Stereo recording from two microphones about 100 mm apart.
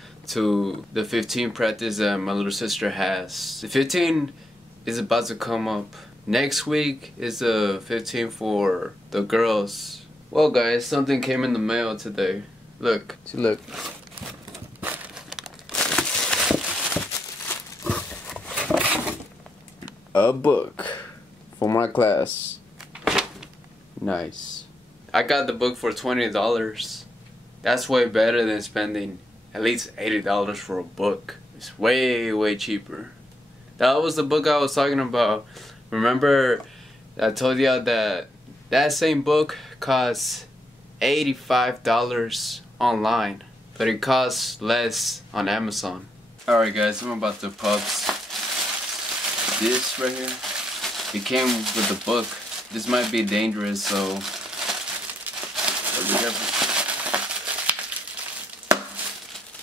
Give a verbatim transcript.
to the fifteen practice that my little sister has. The fifteen is about to come up. Next week is the fifteen for the girls. Well guys, something came in the mail today. Look, see, look. A book for my class. Nice. I got the book for twenty dollars. That's way better than spending at least eighty dollars for a book. It's way, way cheaper. That was the book I was talking about. Remember, I told y'all that that same book costs eighty-five dollars online, but it costs less on Amazon. Alright guys, I'm about to pups. This right here, it came with the book. This might be dangerous, so be careful.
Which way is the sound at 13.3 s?
10° left (ahead or behind).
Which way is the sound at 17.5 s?
25° left (ahead or behind).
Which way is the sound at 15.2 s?
5° right (ahead or behind).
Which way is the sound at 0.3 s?
Centre (ahead or behind).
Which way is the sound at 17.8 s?
10° left (ahead or behind).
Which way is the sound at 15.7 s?
5° left (ahead or behind).